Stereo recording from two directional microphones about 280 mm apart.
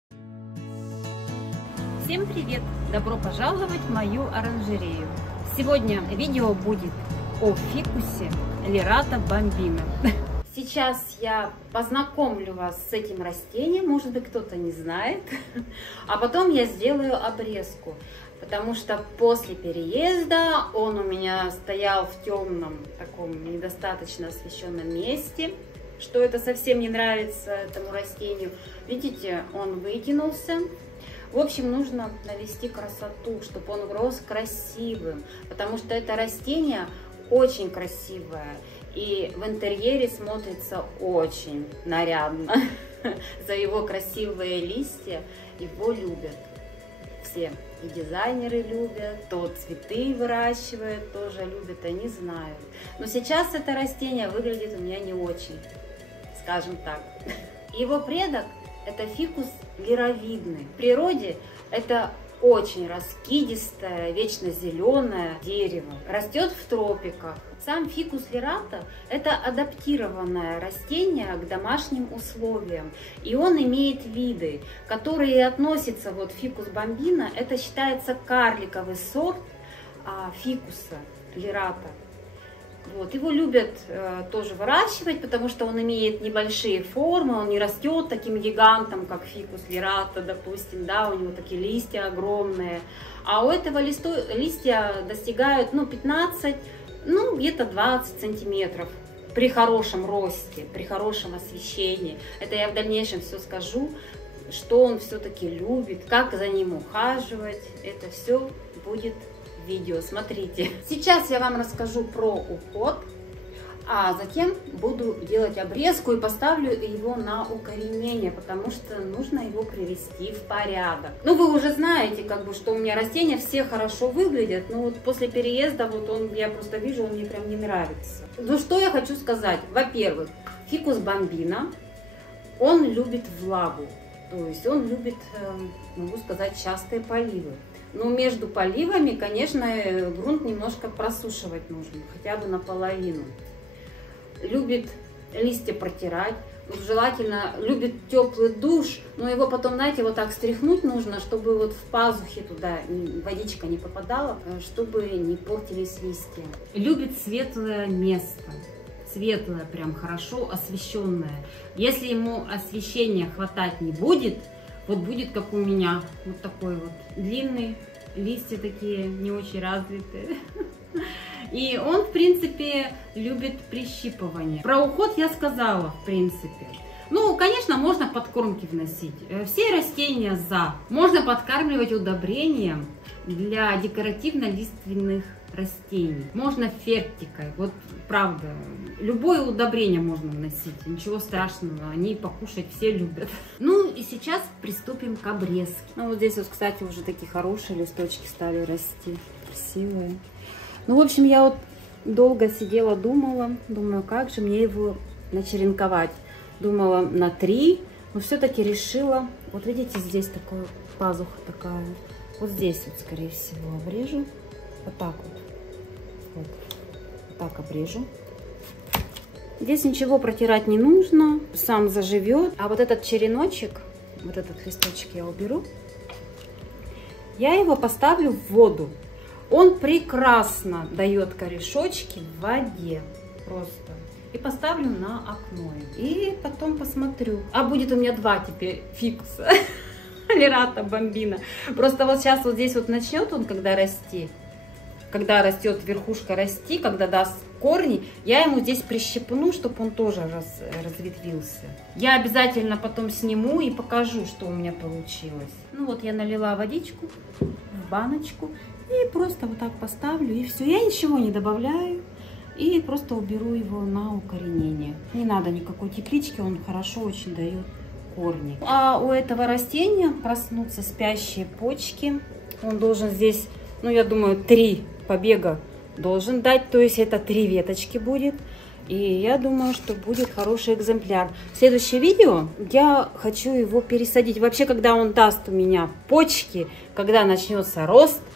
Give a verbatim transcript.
Всем привет! Добро пожаловать в мою оранжерею. Сегодня видео будет о фикусе Лирата бомбина. Сейчас я познакомлю вас с этим растением, может быть, кто-то не знает, а потом я сделаю обрезку, потому что после переезда он у меня стоял в темном, таком недостаточно освещенном месте, что это совсем не нравится этому растению. Видите, он вытянулся. В общем, нужно навести красоту, чтобы он рос красивым, потому что это растение очень красивое и в интерьере смотрится очень нарядно. За его красивые листья его любят все. И дизайнеры любят, кто цветы выращивает, тоже любят, они знают. Но сейчас это растение выглядит у меня не очень, скажем так. Его предок — это фикус лировидный. В природе это очень раскидистое, вечно зеленое дерево. Растет в тропиках. Сам фикус лирата – это адаптированное растение к домашним условиям. И он имеет виды, которые относятся, вот фикус бомбина, это считается карликовый сорт а, фикуса лирата. Вот. Его любят э, тоже выращивать, потому что он имеет небольшие формы, он не растет таким гигантом, как фикус лирата, допустим, да, у него такие листья огромные. А у этого листу, листья достигают ну, пятнадцать, ну где-то двадцать сантиметров при хорошем росте, при хорошем освещении. Это я в дальнейшем все скажу, что он все-таки любит, как за ним ухаживать, это все будет видео, смотрите. Сейчас я вам расскажу про уход, а затем буду делать обрезку и поставлю его на укоренение, потому что нужно его привести в порядок. Ну, вы уже знаете, как бы, что у меня растения все хорошо выглядят, но вот после переезда, вот он, я просто вижу, он мне прям не нравится. Ну, что я хочу сказать? Во-первых, фикус бомбина, он любит влагу, то есть он любит, могу сказать, частые поливы. Но между поливами, конечно, грунт немножко просушивать нужно, хотя бы наполовину. Любит листья протирать, желательно любит теплый душ, но его потом, знаете, вот так стряхнуть нужно, чтобы вот в пазухи туда водичка не попадала, чтобы не портились листья. Любит светлое место. Светлое, прям хорошо освещенное. Если ему освещения хватать не будет, вот будет как у меня, вот такой вот длинный, листья такие не очень развитые. И он, в принципе, любит прищипывание. Про уход я сказала, в принципе. Ну, конечно, можно подкормки вносить. Все растения за. Можно подкармливать удобрением для декоративно-лиственных растений. Можно фертикой. Вот правда, любое удобрение можно вносить. Ничего страшного, они покушать все любят. Ну и сейчас приступим к обрезке. Ну вот здесь вот, кстати, уже такие хорошие листочки стали расти. Красивые. Ну, в общем, я вот долго сидела, думала. Думаю, как же мне его начеренковать. Думала на три, но все-таки решила. Вот видите, здесь такая пазуха такая. Вот здесь вот, скорее всего, обрежу. Вот так вот. Вот. Вот так обрежу. Здесь ничего протирать не нужно. Сам заживет. А вот этот череночек, вот этот листочек я уберу. Я его поставлю в воду. Он прекрасно дает корешочки в воде. Просто. И поставлю на окно. И потом посмотрю. А будет у меня два теперь фикуса. Лирата бомбина. Просто вот сейчас вот здесь вот начнет он, когда расти. Когда растет верхушка расти, когда даст корни, я ему здесь прищепну, чтобы он тоже раз, разветвился. Я обязательно потом сниму и покажу, что у меня получилось. Ну вот я налила водичку в баночку и просто вот так поставлю, и все. Я ничего не добавляю и просто уберу его на укоренение. Не надо никакой теплички, он хорошо очень дает корни. А у этого растения проснутся спящие почки. Он должен здесь, ну я думаю, три побега должен дать, то есть это три веточки будет. И я думаю, что будет хороший экземпляр. В следующее видео я хочу его пересадить. Вообще, когда он даст у меня почки, когда начнется рост,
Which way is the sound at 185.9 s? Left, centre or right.
Centre.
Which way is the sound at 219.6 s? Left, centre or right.
Centre.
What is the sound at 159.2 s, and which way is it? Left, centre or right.
A woman's voice, centre.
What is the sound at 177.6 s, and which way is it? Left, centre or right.
Speech, centre.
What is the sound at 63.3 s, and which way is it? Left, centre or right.
A woman's voice, centre.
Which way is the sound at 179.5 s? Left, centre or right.
Centre.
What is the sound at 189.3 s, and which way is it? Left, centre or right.
A woman's voice, centre.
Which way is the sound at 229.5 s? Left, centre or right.
Centre.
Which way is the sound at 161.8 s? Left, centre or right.
Centre.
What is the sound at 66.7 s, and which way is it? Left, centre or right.
A woman's voice, centre.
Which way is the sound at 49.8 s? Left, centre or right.
Centre.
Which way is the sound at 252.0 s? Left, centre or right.
Centre.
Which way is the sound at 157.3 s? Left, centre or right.
Centre.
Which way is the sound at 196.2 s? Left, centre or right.
Centre.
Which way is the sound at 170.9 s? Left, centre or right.
Centre.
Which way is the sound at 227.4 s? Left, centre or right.
Centre.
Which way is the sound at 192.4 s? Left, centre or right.
Centre.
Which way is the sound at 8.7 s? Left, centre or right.
Centre.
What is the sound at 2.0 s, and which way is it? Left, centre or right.
A woman's voice, centre.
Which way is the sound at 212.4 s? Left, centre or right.
Centre.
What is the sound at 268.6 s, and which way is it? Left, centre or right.
A woman's voice, centre.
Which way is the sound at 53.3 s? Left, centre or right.
Centre.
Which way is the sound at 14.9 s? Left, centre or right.
Centre.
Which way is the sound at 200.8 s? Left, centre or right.
Right.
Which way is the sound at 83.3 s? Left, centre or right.
Centre.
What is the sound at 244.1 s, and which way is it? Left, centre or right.
A woman's voice, centre.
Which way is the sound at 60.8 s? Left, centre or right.
Centre.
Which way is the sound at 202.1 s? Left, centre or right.
Centre.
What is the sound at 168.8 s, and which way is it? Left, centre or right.
A woman's voice, centre.